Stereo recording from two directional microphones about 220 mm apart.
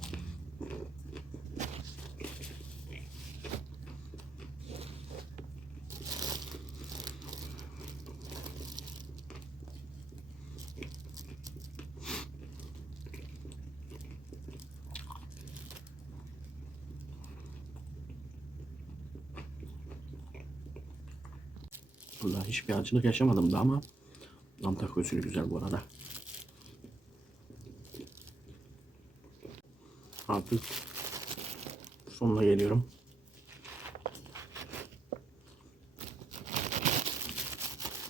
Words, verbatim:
Burada hiçbir acılık yaşamadım da ama Antakya usulü güzel bu arada. Artık sonuna geliyorum.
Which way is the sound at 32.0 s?
5° left (ahead or behind).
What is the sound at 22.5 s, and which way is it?
Speech, 5° left (ahead or behind).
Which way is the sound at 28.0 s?
10° right (ahead or behind).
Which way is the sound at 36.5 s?
35° right (ahead or behind).